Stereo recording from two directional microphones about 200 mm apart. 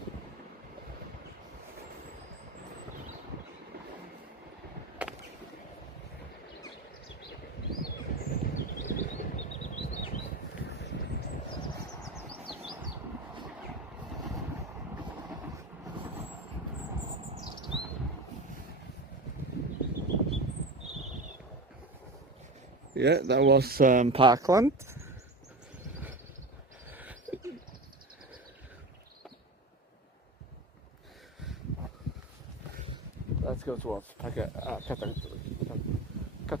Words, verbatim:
Yeah, that was um, Parkland. Let's go towards Patagonia.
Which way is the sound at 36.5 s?
Centre (ahead or behind).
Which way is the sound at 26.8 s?
10° right (ahead or behind).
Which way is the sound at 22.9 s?
55° right (ahead or behind).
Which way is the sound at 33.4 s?
5° left (ahead or behind).